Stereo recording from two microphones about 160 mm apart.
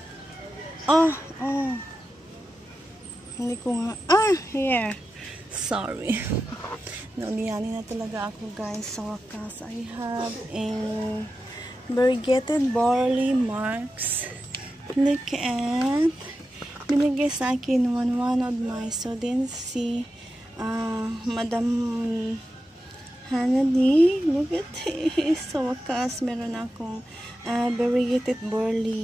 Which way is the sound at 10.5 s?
5° right (ahead or behind).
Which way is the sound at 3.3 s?
20° left (ahead or behind).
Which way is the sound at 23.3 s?
Centre (ahead or behind).